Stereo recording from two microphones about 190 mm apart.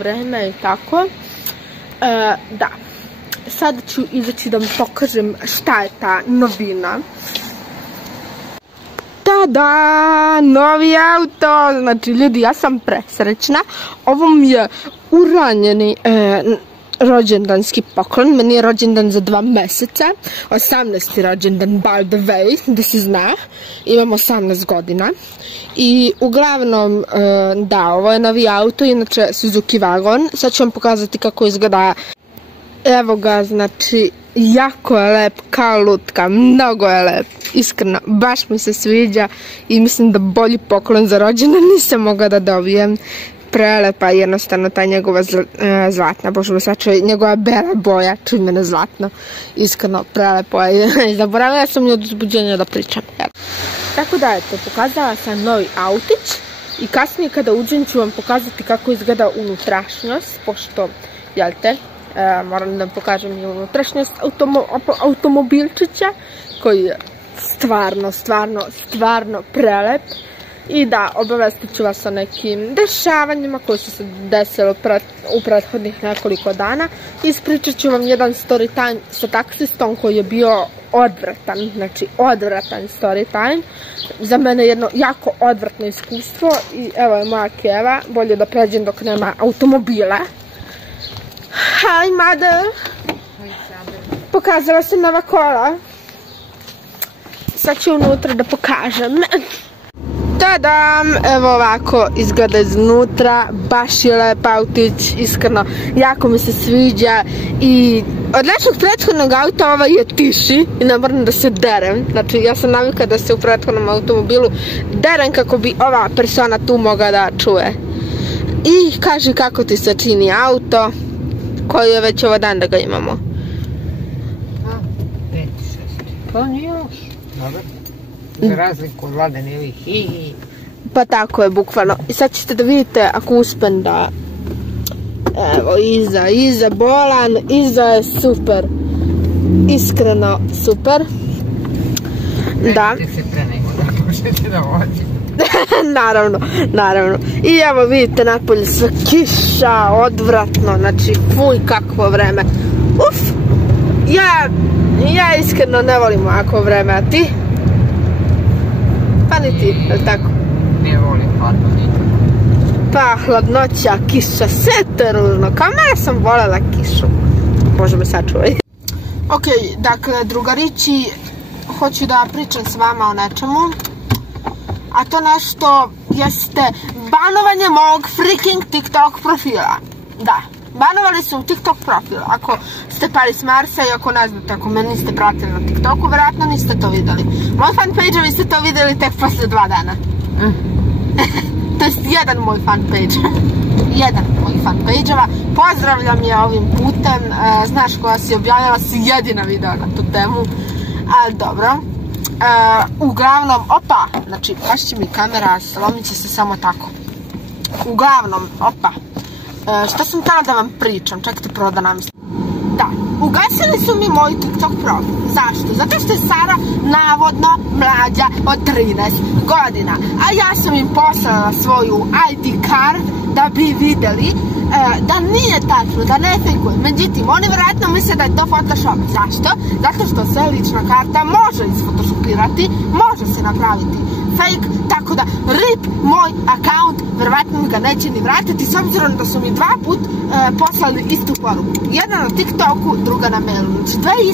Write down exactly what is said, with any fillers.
vremena i tako. E, da, sada ću izaći da vam pokažem šta je ta novina. Tada, novi auto, znači ljudi, ja sam presrećna, ovo mi je uranjeni e, rođendanski poklon, meni je rođendan za dva meseca, osamnaesti rođendan, by the way, da se zna, imam osamnaest godina i uglavnom, e, da, ovo je novi auto, inače Suzuki Wagon, sad ću vam pokazati kako izgleda. Evo ga, znači, jako je lep, kao lutka, mnogo je lep, iskreno, baš mi se sviđa i mislim da bolji poklon za rođendan nisam mogla da dobijem. Prelepa je jednostavno ta njegova zlatna, bože me sačuvaj, njegova bela boja, čuj mene zlatno, iskreno, prelepo je, zaboravila sam mi od uzbuđenja da pričam. Tako da, eto, pokazala sam novi autić i kasnije kada uđem ću vam pokazati kako izgleda unutrašnjost, pošto, jel te, E, moram da vam pokažem i unutrašnjost automo, automobilčića koji je stvarno, stvarno, stvarno prelep i da, obavestit ću vas o nekim dešavanjima koji su se desilo pred, u prethodnih nekoliko dana. Ispričat ću vam jedan story time sa taksistom koji je bio odvratan, znači odvratan story time. Za mene jedno jako odvratno iskustvo i evo je moja keva, bolje da pređem dok nema automobila. Hi, mother! Pokazala sam nova kola. Sad ću unutra da pokažem. Tadam! Evo ovako izgleda iznutra. Baš je lep autić, iskreno. Jako mi se sviđa. I od našeg prethodnog auta ovaj je tiši i ne moram da se derem. Znači ja sam navika da se u prethodnom automobilu derem kako bi ova persona tu mogla da čuje. I kaži kako ti se čini auto. Koji je već ovaj dan da ga imamo? pet, šest. Pa nije još. Dobar. Za razliku od Vladane ovih. Pa tako je, bukvalno. I sad ćete da vidite ako uspem da... Evo, iza, iza, bolan, iza je super. Iskreno super. Da. Nećete se pre nego da možete da vozite. Naravno, naravno. I evo vidite napolje sve kiša, odvratno, znači fuj kakvo vreme. Uf, ja, ja iskreno ne volim ovako vreme, a ti? Pa ni ti, je li tako? Ne volim hladno, ni. Pa hladnoća, kiša, sve to je ružno, kao me sam voljela kišu. Bože me sačuvaj. Ok, dakle, drugarići, hoću da pričam s vama o nečemu. A to nešto jeste banovanje mog freaking TikTok profila. Da, banovali su TikTok profil. Ako ste pali s Marsa i ako ne znate, ako me niste pratili na TikToku, vjerojatno niste to vidjeli. Moj fanpage-ovi ste to vidjeli tek posle dva dana. Mm. To je jedan moj fanpage. Jedan moj fanpage-ova. Pozdravljam je ovim putem. E, znaš koja si objavila si jedina video na tu temu. Ali dobro. Uh, uglavnom, opa, znači baš će mi kamera, slomit će se samo tako. Uglavnom, opa, uh, što sam htjela da vam pričam, čekajte prvo da namislim. Da, ugasili su mi moj TikTok profil. Zašto? Zato što je Sara navodno mlađa od trinaest godina. A ja sam im poslala svoju I D card da bi vidjeli uh, da nije tačno, da ne fejkujem. Međutim, oni vjerojatno misle da je to Photoshop. Zašto? Zato što se lična karta može isfotoshopirati, može se napraviti fake, tako da rip moj account, vjerovatno mi ga neće ni vratiti s obzirom da su mi dva put uh, poslali istu poruku. Jedna na TikToku, druga na mailu. Znači dve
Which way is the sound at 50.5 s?
10° right (ahead or behind).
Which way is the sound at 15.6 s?
20° right (ahead or behind).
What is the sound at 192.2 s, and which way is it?
Speech, 15° right (ahead or behind).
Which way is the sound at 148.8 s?
20° right (ahead or behind).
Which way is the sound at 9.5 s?
20° right (ahead or behind).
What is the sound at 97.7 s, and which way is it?
Speech, 5° right (ahead or behind).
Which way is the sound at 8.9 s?
15° right (ahead or behind).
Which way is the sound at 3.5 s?
Centre (ahead or behind).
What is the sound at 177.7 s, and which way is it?
Speech, 15° right (ahead or behind).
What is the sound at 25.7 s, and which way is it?
Speech, 35° right (ahead or behind).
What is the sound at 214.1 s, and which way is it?
Speech, 15° right (ahead or behind).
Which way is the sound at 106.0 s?
15° right (ahead or behind).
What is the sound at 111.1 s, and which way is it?
Speech, 15° right (ahead or behind).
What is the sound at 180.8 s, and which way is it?
Speech, 15° right (ahead or behind).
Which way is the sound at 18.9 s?
25° right (ahead or behind).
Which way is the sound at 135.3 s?
35° left (ahead or behind).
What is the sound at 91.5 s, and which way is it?
Speech, centre (ahead or behind).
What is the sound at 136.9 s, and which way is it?
Speech, 35° left (ahead or behind).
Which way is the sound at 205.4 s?
15° right (ahead or behind).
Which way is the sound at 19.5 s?
55° right (ahead or behind).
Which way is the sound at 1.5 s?
10° right (ahead or behind).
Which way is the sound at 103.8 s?
5° left (ahead or behind).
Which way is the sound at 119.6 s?
15° right (ahead or behind).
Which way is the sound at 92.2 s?
20° left (ahead or behind).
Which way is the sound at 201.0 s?
15° right (ahead or behind).